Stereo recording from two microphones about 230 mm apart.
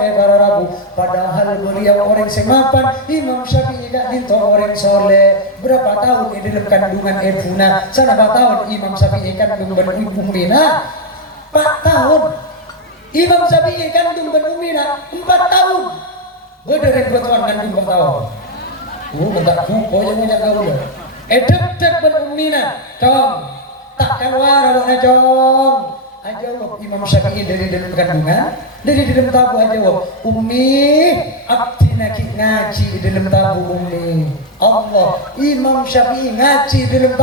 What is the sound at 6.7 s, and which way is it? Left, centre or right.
Music, left.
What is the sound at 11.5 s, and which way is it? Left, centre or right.
Speech, left.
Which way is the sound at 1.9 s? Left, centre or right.
Left.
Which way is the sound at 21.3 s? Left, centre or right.
Left.